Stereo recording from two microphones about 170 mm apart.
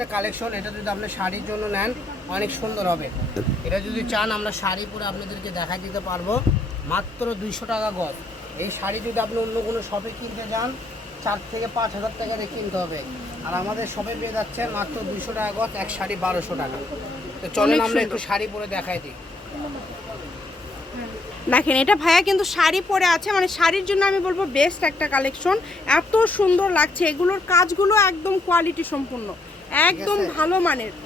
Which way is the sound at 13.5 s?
15° right (ahead or behind).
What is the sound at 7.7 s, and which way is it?
Speech, 5° right (ahead or behind).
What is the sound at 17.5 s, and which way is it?
Speech, 5° left (ahead or behind).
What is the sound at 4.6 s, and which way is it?
Speech, 20° left (ahead or behind).